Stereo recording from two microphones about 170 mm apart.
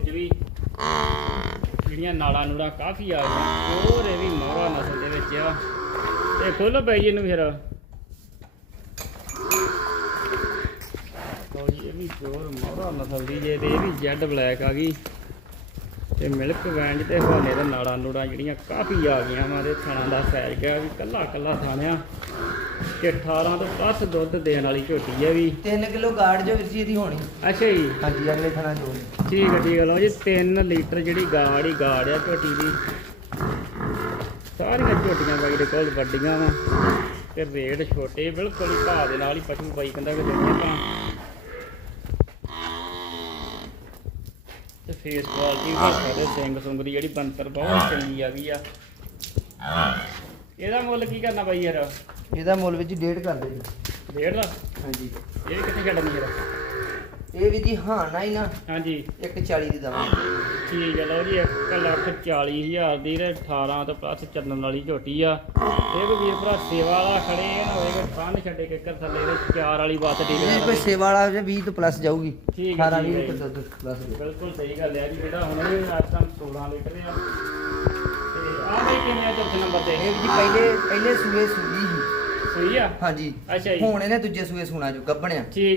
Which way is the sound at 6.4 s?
55° right (ahead or behind).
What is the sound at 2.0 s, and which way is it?
A man's voice, 45° right (ahead or behind).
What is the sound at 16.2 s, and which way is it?
Speech, 60° left (ahead or behind).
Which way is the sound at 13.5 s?
65° left (ahead or behind).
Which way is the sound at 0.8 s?
25° left (ahead or behind).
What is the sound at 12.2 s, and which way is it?
Speech, 30° right (ahead or behind).